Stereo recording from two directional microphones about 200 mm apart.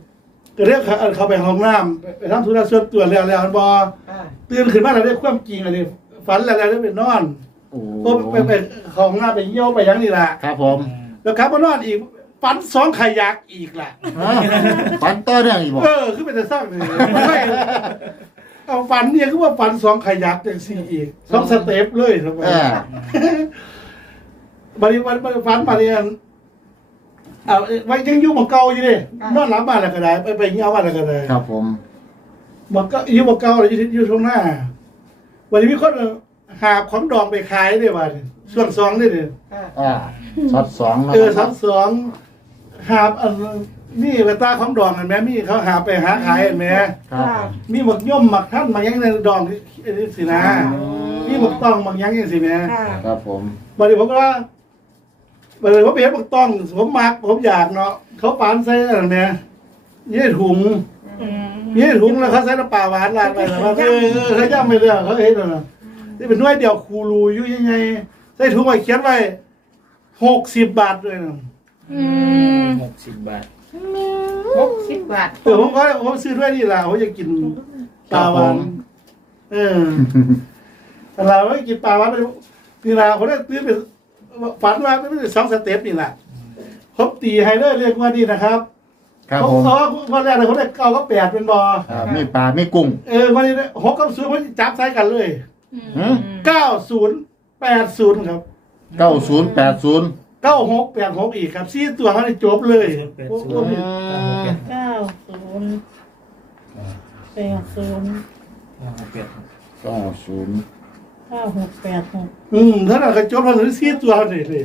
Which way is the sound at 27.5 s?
5° left (ahead or behind).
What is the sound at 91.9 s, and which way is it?
Speech, 10° left (ahead or behind).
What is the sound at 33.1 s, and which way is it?
A man's voice, 5° left (ahead or behind).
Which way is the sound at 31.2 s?
10° left (ahead or behind).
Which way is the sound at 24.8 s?
5° left (ahead or behind).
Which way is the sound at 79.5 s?
5° left (ahead or behind).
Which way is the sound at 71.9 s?
45° right (ahead or behind).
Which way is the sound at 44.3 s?
10° left (ahead or behind).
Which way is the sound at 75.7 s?
5° left (ahead or behind).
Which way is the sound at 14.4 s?
50° right (ahead or behind).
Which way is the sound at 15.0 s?
10° left (ahead or behind).